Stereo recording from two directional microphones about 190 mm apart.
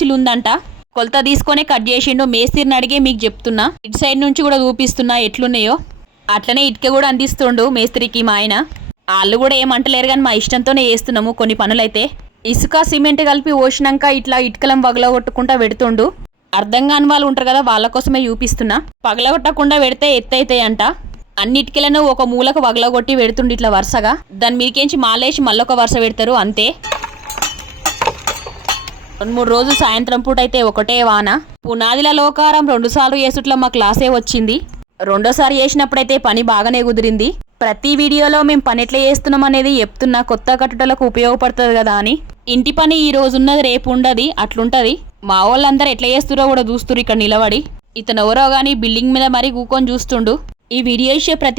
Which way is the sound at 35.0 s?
25° right (ahead or behind).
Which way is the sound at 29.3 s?
30° right (ahead or behind).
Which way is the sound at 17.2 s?
30° right (ahead or behind).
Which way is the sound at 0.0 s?
30° right (ahead or behind).